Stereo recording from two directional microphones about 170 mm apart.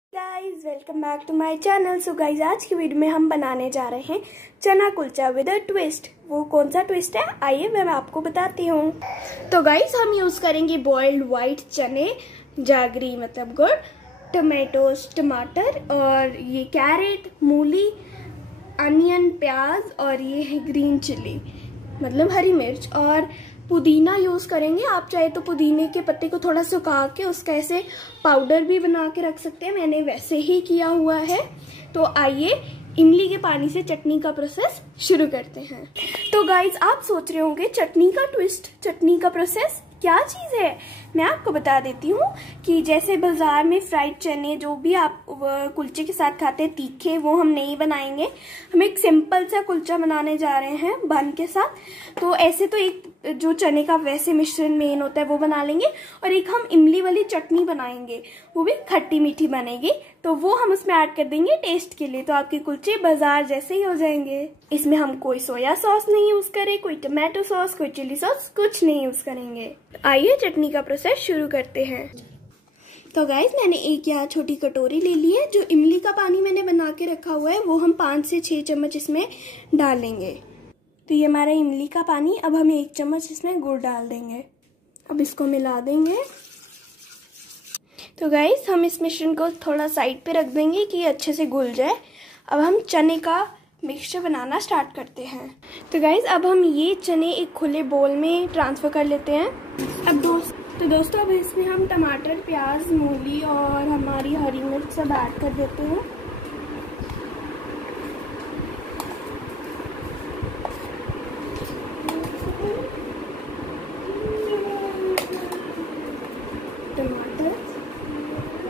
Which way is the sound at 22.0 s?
25° left (ahead or behind).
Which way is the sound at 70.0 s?
10° left (ahead or behind).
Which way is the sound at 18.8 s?
60° left (ahead or behind).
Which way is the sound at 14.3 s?
45° left (ahead or behind).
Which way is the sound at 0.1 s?
10° right (ahead or behind).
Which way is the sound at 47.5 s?
Centre (ahead or behind).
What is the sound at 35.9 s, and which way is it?
A woman's voice, 10° right (ahead or behind).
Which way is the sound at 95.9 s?
5° right (ahead or behind).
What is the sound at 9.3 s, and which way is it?
A woman's voice, 15° left (ahead or behind).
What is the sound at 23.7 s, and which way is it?
A woman's voice, 30° left (ahead or behind).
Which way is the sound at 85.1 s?
60° left (ahead or behind).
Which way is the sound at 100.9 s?
60° left (ahead or behind).